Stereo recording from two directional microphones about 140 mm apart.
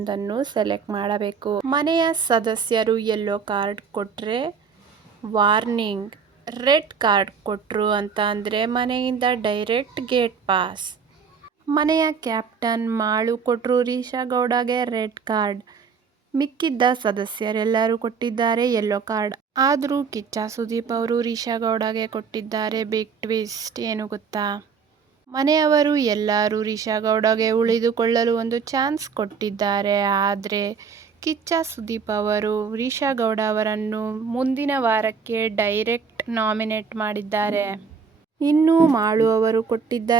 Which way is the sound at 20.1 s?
25° right (ahead or behind).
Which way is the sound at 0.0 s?
30° right (ahead or behind).